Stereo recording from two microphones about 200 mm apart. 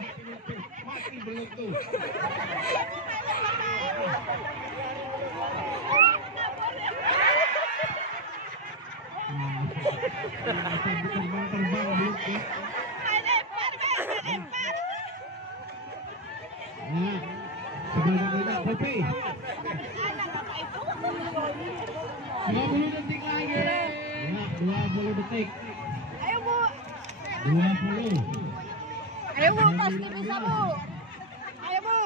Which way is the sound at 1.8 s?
45° left (ahead or behind).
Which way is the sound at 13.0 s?
35° right (ahead or behind).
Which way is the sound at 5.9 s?
15° right (ahead or behind).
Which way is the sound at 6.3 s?
35° right (ahead or behind).